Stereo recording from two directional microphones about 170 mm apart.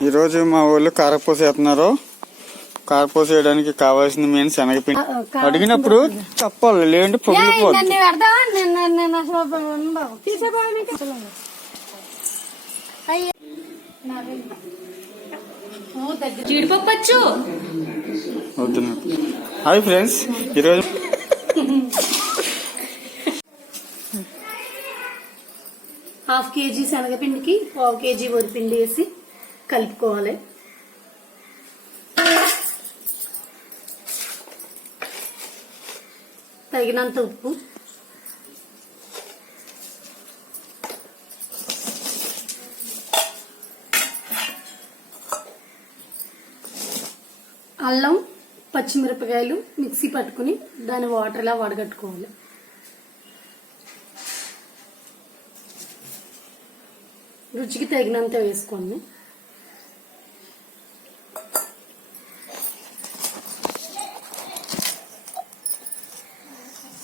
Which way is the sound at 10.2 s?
30° left (ahead or behind).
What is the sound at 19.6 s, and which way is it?
Speech, 5° right (ahead or behind).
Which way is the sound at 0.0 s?
Centre (ahead or behind).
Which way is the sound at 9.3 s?
10° left (ahead or behind).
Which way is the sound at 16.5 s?
85° right.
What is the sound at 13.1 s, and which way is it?
A child's voice, 35° left (ahead or behind).